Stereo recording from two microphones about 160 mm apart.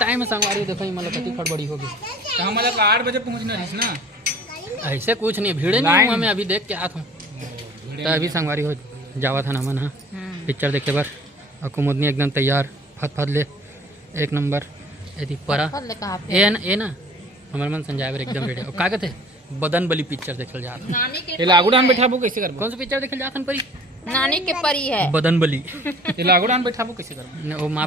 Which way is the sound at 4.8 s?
15° right (ahead or behind).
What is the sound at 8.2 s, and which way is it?
Speech, 20° right (ahead or behind).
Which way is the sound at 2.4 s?
90° right.